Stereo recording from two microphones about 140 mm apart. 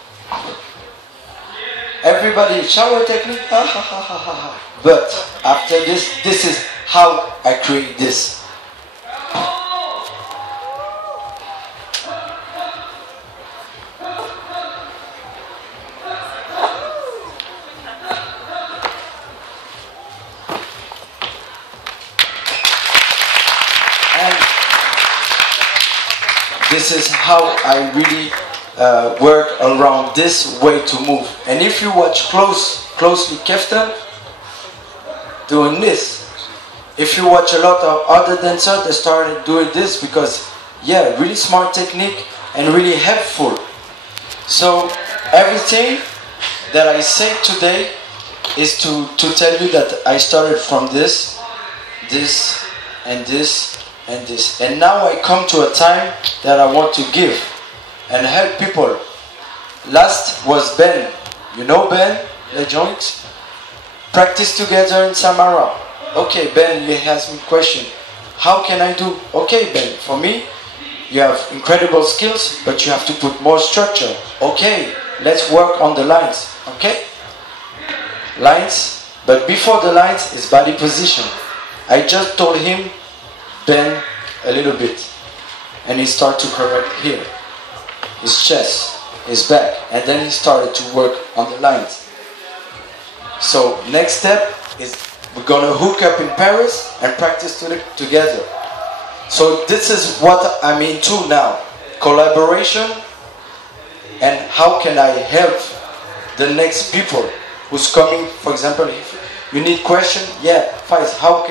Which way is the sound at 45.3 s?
30° left (ahead or behind).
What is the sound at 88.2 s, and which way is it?
Speech, 30° left (ahead or behind).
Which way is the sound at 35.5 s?
25° left (ahead or behind).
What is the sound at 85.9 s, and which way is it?
Speech, 30° left (ahead or behind).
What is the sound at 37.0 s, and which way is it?
Speech, 25° left (ahead or behind).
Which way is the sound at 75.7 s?
30° left (ahead or behind).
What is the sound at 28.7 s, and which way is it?
Speech, 25° left (ahead or behind).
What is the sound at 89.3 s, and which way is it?
Speech, 30° left (ahead or behind).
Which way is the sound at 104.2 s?
25° left (ahead or behind).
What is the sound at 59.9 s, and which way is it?
Speech, 25° left (ahead or behind).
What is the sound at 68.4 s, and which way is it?
Speech, 30° left (ahead or behind).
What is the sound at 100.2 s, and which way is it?
Speech, 25° left (ahead or behind).